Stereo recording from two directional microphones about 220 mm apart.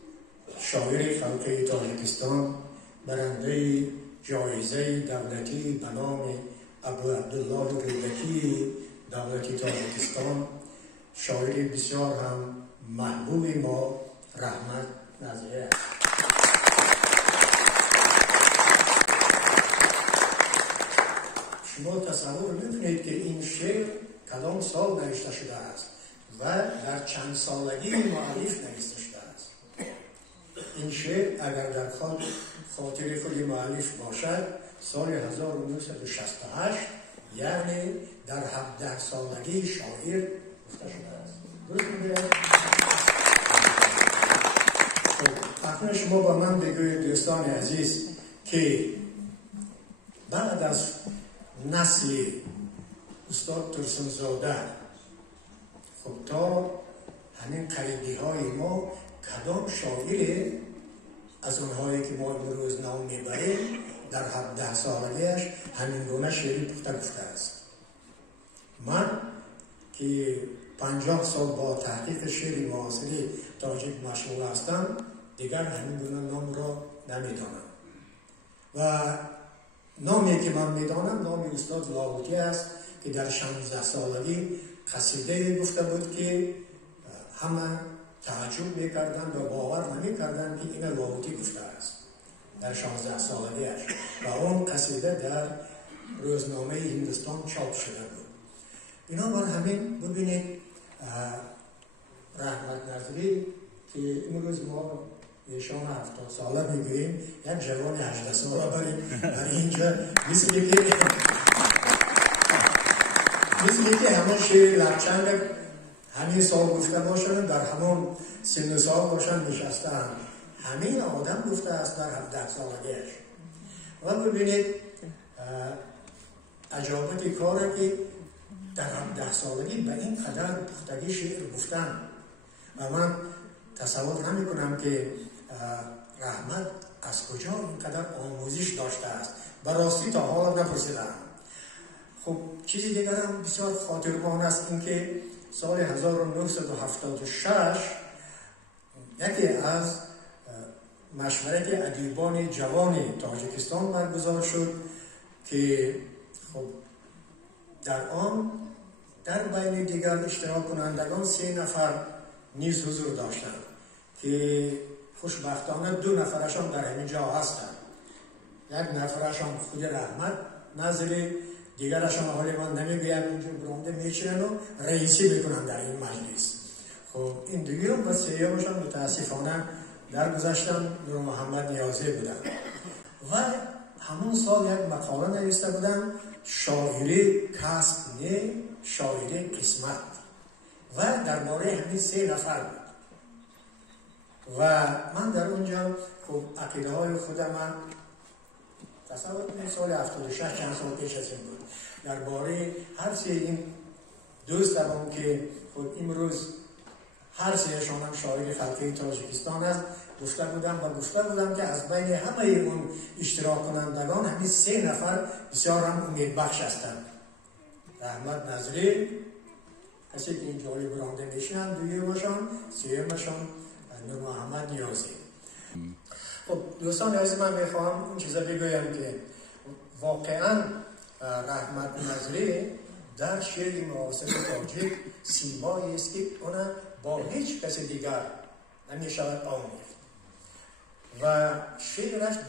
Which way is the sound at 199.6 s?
25° right (ahead or behind).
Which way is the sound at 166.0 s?
30° right (ahead or behind).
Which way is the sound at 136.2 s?
30° right (ahead or behind).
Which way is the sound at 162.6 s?
30° right (ahead or behind).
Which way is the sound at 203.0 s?
25° right (ahead or behind).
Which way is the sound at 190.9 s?
25° right (ahead or behind).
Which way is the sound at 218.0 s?
25° right (ahead or behind).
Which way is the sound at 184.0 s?
25° right (ahead or behind).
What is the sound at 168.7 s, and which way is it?
A man's voice, 25° right (ahead or behind).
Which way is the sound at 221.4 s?
25° right (ahead or behind).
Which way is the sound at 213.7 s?
25° right (ahead or behind).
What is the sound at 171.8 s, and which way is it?
A man's voice, 25° right (ahead or behind).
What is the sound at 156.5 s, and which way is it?
A man's voice, 20° right (ahead or behind).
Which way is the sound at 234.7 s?
20° right (ahead or behind).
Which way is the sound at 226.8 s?
20° right (ahead or behind).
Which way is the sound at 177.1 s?
25° right (ahead or behind).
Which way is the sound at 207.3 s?
25° right (ahead or behind).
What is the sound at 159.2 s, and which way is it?
A man's voice, 30° right (ahead or behind).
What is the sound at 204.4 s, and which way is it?
A man's voice, 25° right (ahead or behind).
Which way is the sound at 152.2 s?
25° right (ahead or behind).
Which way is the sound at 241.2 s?
20° right (ahead or behind).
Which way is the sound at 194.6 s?
25° right (ahead or behind).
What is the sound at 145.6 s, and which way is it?
A man's voice, 30° right (ahead or behind).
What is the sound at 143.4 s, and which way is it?
A man's voice, 25° right (ahead or behind).